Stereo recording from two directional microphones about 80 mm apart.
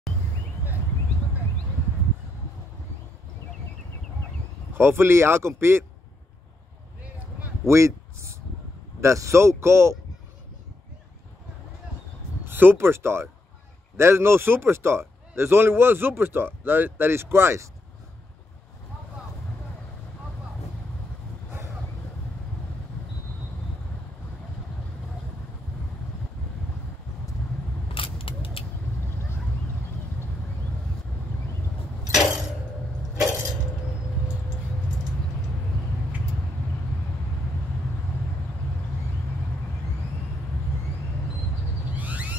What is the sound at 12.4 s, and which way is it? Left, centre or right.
Speech, right.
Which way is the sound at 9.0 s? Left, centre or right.
Right.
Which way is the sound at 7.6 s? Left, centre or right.
Right.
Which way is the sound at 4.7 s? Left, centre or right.
Right.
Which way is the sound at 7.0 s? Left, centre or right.
Centre.